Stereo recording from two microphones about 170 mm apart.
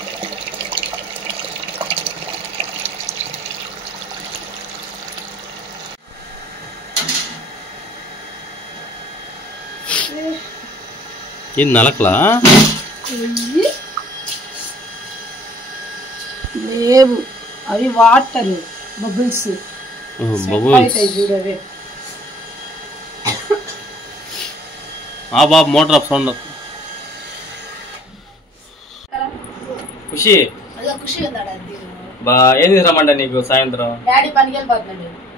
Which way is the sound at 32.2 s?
15° left (ahead or behind).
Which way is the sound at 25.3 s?
Centre (ahead or behind).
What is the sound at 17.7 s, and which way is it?
A man's voice, 5° left (ahead or behind).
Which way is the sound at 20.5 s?
10° left (ahead or behind).